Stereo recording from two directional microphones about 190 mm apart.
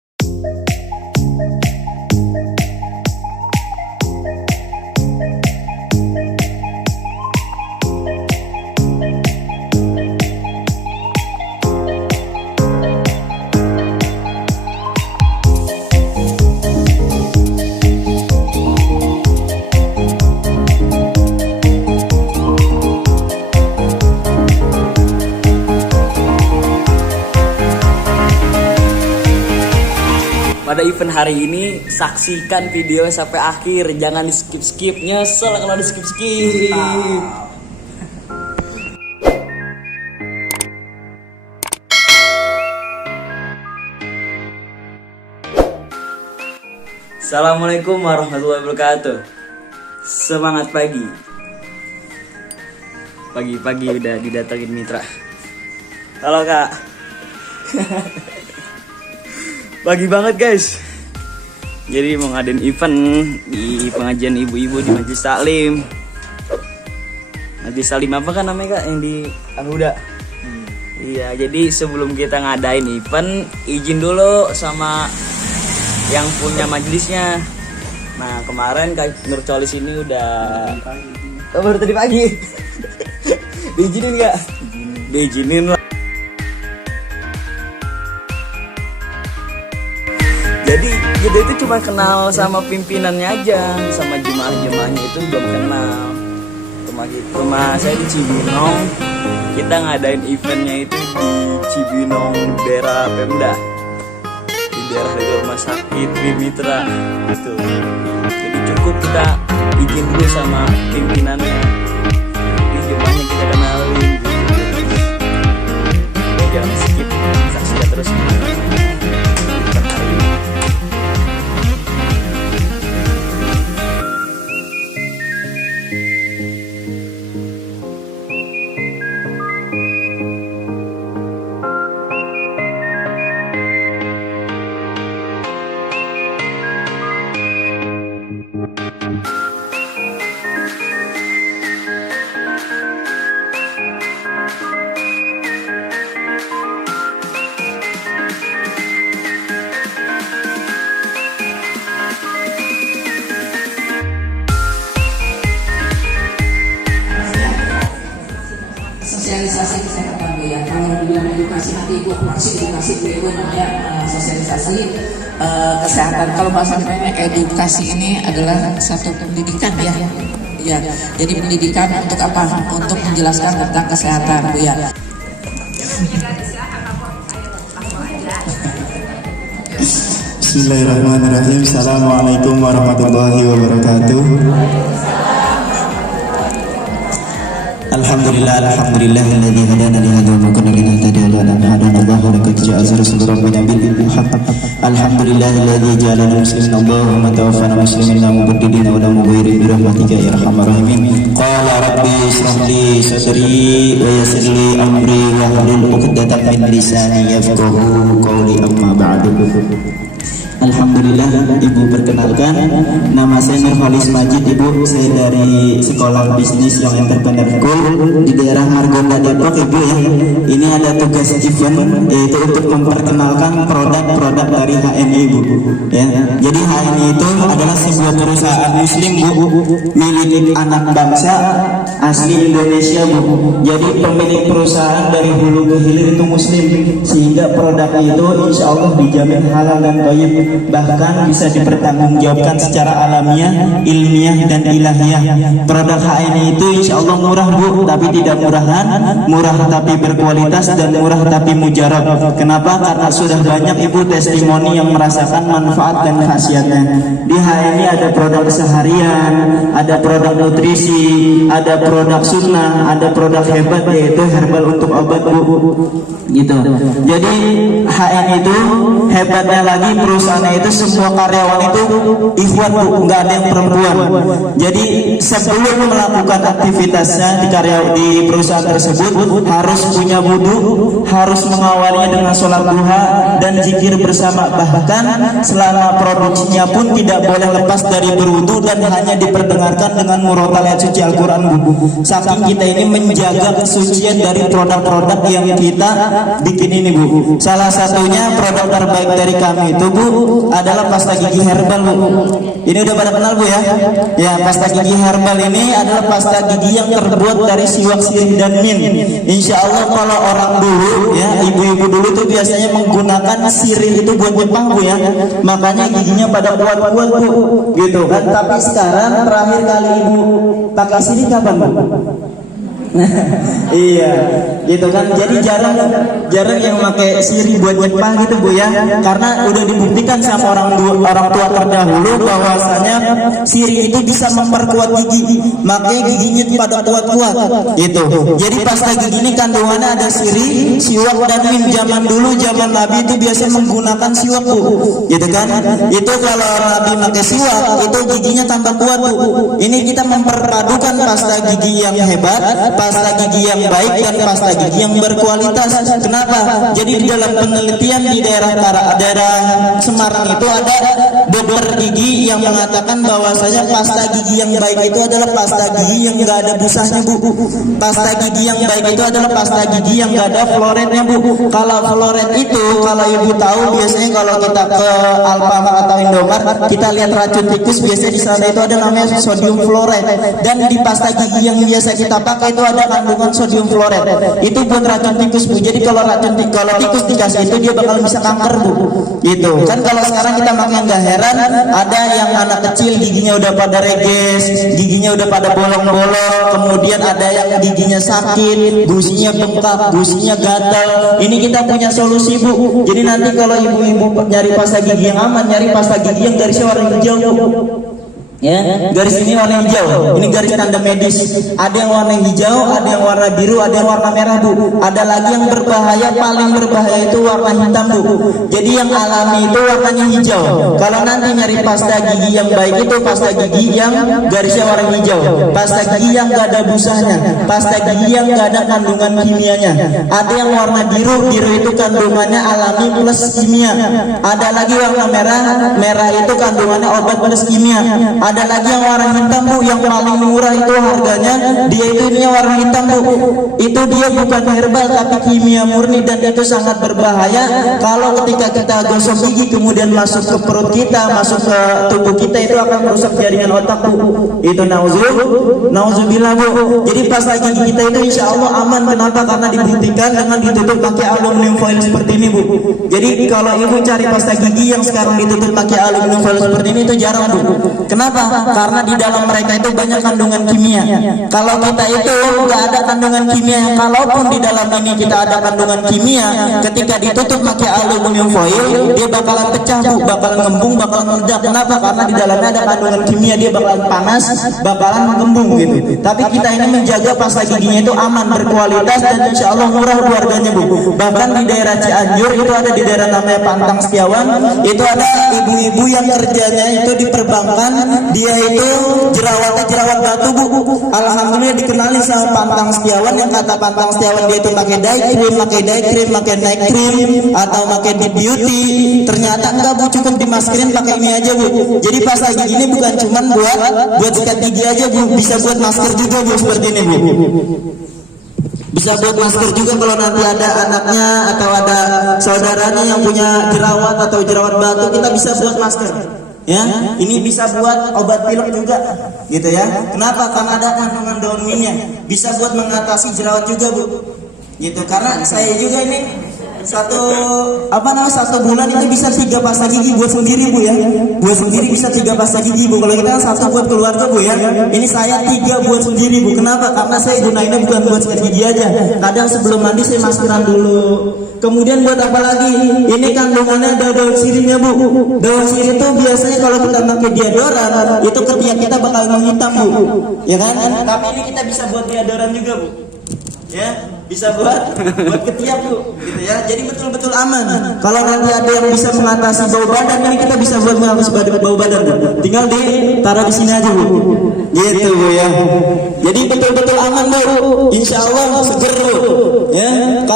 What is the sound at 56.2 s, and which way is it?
Speech, 10° right (ahead or behind).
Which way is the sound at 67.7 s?
5° left (ahead or behind).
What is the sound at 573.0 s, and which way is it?
Speech, 15° left (ahead or behind).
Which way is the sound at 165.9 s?
5° left (ahead or behind).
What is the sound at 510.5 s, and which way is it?
Speech, 20° left (ahead or behind).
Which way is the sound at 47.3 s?
5° left (ahead or behind).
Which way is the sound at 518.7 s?
25° left (ahead or behind).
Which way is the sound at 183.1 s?
30° left (ahead or behind).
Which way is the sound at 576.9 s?
25° left (ahead or behind).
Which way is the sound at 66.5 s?
Centre (ahead or behind).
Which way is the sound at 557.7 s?
25° left (ahead or behind).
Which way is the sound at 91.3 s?
15° left (ahead or behind).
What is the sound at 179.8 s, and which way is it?
Music, 25° left (ahead or behind).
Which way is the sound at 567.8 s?
20° left (ahead or behind).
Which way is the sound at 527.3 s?
20° left (ahead or behind).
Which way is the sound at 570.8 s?
20° left (ahead or behind).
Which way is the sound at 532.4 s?
15° left (ahead or behind).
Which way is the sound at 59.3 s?
5° right (ahead or behind).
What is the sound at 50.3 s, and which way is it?
Speech, 10° left (ahead or behind).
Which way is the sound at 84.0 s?
20° left (ahead or behind).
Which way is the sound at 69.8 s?
5° left (ahead or behind).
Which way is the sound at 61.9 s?
Centre (ahead or behind).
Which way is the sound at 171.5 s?
25° left (ahead or behind).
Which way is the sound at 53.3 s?
5° left (ahead or behind).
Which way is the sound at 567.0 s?
20° left (ahead or behind).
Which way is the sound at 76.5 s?
5° left (ahead or behind).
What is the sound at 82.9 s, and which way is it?
Music, 20° left (ahead or behind).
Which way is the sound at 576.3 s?
40° left (ahead or behind).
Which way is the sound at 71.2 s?
10° left (ahead or behind).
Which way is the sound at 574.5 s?
20° left (ahead or behind).